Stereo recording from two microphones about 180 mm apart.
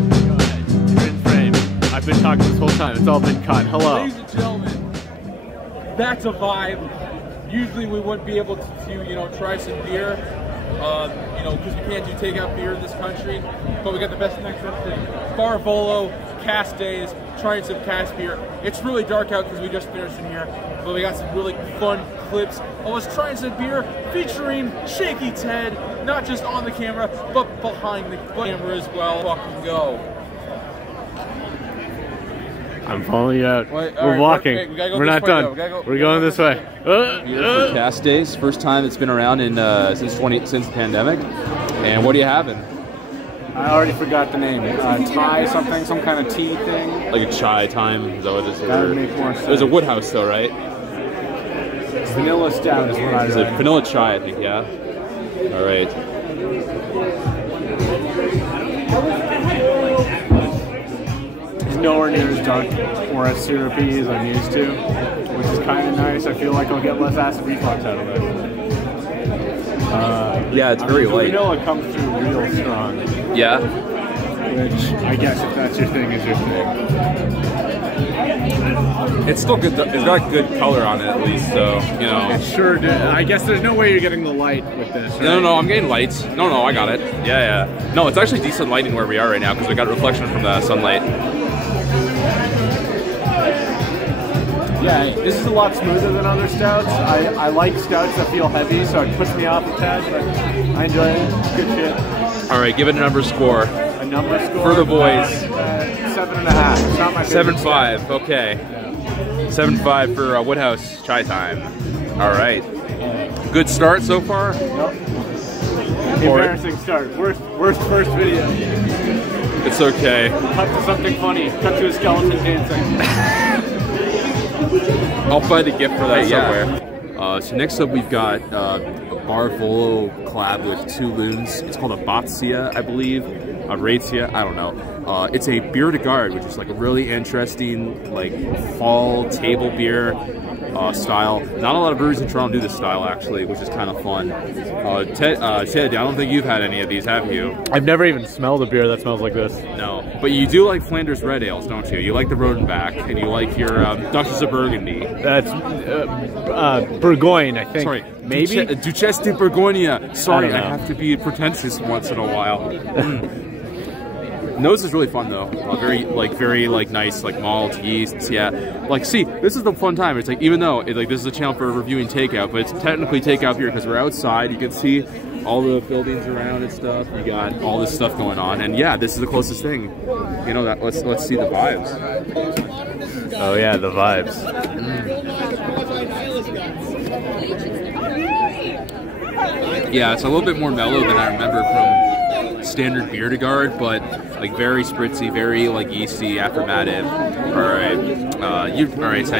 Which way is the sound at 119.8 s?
5° left (ahead or behind).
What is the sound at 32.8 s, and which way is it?
Speech, 5° left (ahead or behind).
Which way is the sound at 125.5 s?
5° left (ahead or behind).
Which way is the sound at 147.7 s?
10° right (ahead or behind).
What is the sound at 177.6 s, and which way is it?
Speech, 25° left (ahead or behind).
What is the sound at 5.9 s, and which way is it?
A man's voice, 5° left (ahead or behind).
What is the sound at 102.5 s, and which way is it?
Speech, 5° right (ahead or behind).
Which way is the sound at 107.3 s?
5° right (ahead or behind).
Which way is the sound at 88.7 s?
Centre (ahead or behind).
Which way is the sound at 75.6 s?
65° left (ahead or behind).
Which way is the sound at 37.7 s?
25° right (ahead or behind).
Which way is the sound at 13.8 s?
5° left (ahead or behind).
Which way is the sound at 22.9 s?
Centre (ahead or behind).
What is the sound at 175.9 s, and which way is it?
Speech, 60° right (ahead or behind).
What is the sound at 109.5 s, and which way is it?
Speech, 10° right (ahead or behind).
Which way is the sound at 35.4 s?
10° right (ahead or behind).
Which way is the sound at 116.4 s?
10° left (ahead or behind).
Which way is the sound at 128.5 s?
20° left (ahead or behind).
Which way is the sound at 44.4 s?
20° left (ahead or behind).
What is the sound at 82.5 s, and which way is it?
Speech, 90° left.